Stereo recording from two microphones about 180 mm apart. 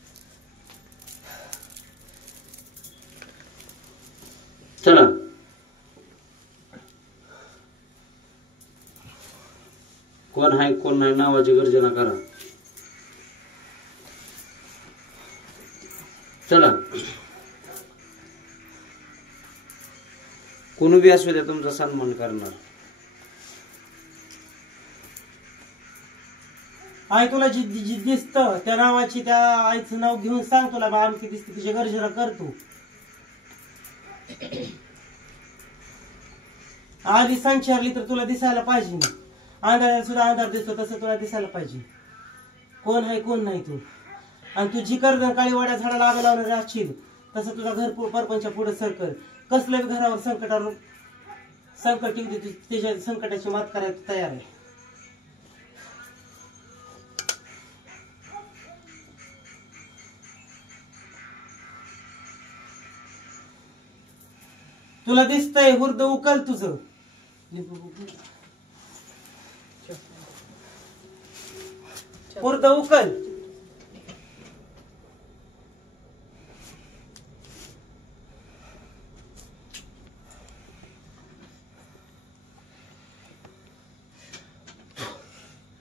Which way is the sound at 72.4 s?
10° right (ahead or behind).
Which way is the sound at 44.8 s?
25° right (ahead or behind).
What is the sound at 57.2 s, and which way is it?
Music, 40° left (ahead or behind).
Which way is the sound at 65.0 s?
25° right (ahead or behind).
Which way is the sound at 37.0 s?
25° right (ahead or behind).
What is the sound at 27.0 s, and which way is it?
A man's voice, 25° right (ahead or behind).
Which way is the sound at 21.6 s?
65° left (ahead or behind).